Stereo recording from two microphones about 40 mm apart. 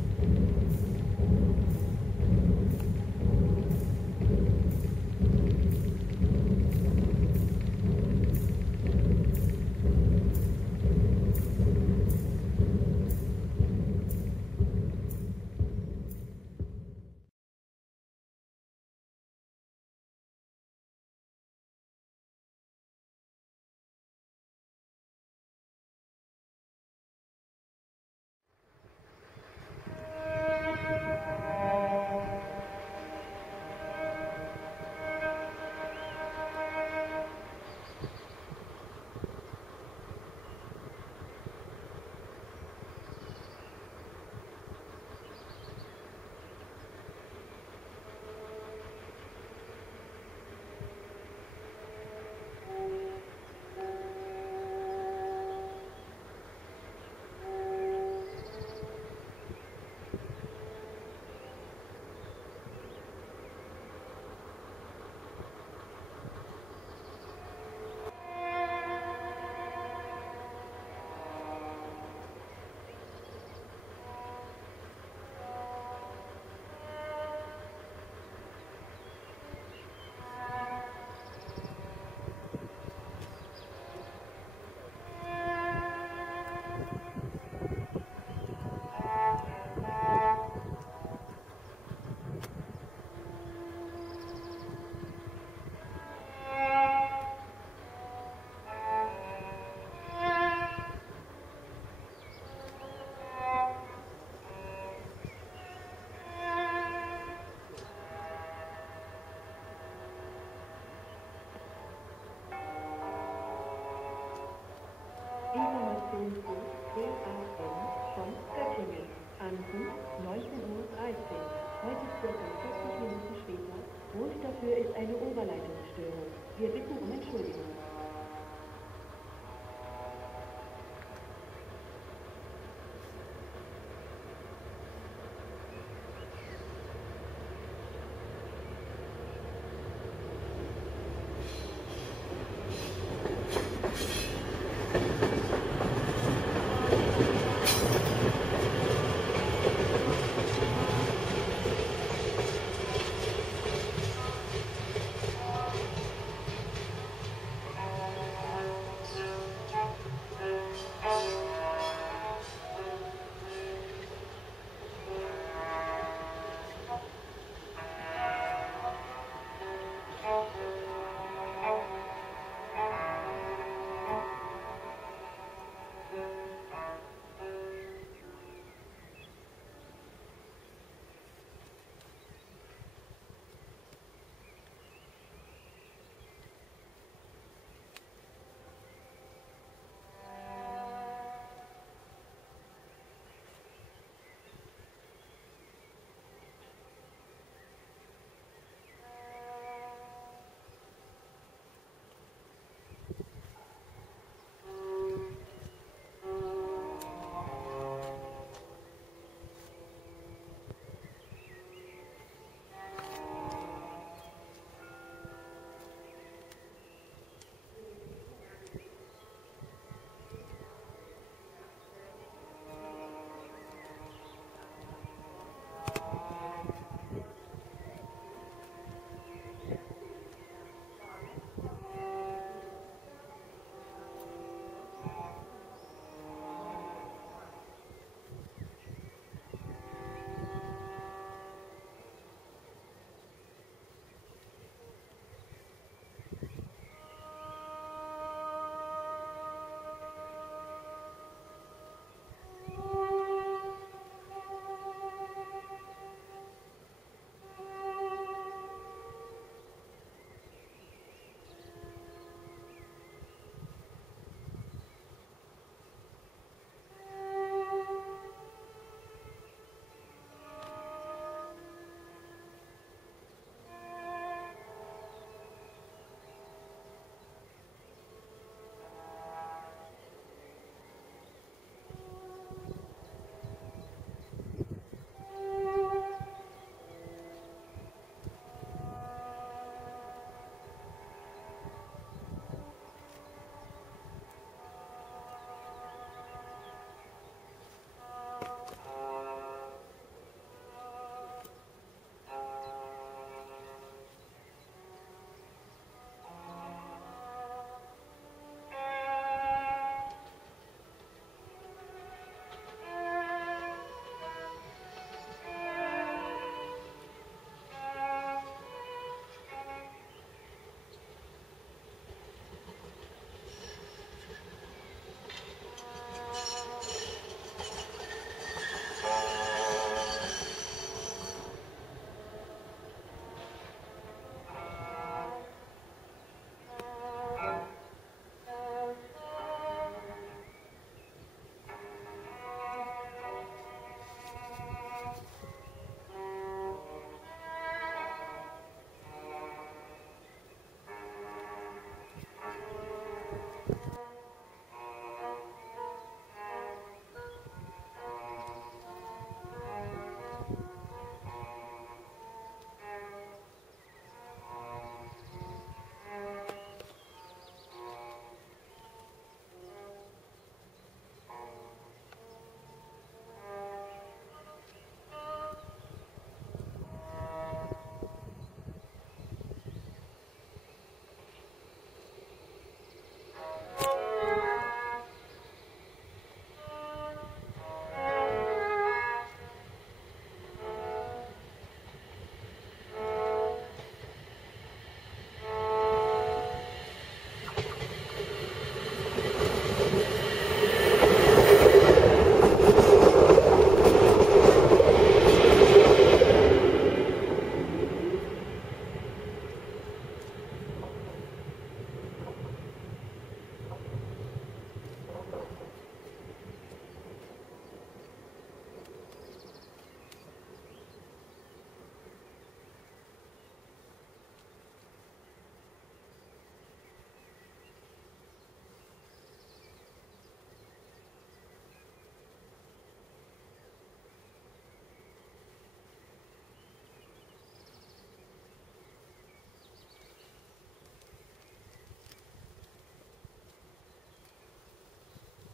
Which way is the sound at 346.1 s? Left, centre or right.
Centre.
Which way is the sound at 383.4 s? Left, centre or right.
Centre.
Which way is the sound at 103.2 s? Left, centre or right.
Centre.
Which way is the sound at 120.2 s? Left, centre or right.
Centre.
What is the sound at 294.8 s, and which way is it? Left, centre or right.
Civil defense siren, centre.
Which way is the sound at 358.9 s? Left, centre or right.
Centre.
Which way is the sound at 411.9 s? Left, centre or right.
Centre.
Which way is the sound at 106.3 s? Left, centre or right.
Centre.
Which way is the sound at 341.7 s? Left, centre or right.
Centre.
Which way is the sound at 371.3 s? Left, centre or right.
Centre.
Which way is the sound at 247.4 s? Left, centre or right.
Centre.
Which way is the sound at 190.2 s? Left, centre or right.
Centre.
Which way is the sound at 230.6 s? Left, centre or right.
Centre.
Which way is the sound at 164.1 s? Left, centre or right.
Centre.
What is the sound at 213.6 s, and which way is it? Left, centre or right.
Music, centre.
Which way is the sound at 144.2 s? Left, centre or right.
Centre.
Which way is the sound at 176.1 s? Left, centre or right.
Centre.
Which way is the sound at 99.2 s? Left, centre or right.
Centre.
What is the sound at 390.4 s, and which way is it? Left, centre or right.
Train, centre.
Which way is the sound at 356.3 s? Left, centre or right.
Centre.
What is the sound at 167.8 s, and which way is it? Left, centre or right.
Train, centre.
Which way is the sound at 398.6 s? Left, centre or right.
Centre.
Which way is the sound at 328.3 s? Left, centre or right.
Centre.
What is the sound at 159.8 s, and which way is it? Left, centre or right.
Music, centre.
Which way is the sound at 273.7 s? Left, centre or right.
Centre.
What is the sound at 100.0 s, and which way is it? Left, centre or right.
Music, centre.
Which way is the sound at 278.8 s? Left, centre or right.
Centre.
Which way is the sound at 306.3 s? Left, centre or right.
Centre.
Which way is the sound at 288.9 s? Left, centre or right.
Centre.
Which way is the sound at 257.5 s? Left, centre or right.
Centre.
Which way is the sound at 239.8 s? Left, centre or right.
Centre.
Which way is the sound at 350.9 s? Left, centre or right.
Centre.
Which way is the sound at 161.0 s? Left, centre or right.
Centre.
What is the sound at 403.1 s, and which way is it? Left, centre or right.
Train, centre.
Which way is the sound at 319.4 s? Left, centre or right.
Centre.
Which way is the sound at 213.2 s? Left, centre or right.
Centre.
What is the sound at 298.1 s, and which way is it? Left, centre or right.
Music, centre.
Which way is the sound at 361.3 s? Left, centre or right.
Centre.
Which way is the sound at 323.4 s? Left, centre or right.
Centre.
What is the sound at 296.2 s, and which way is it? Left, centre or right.
Music, centre.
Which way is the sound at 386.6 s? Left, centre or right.
Centre.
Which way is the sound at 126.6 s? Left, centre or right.
Centre.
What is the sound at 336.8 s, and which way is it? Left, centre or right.
Music, centre.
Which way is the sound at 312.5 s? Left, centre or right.
Centre.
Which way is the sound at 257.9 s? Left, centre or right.
Centre.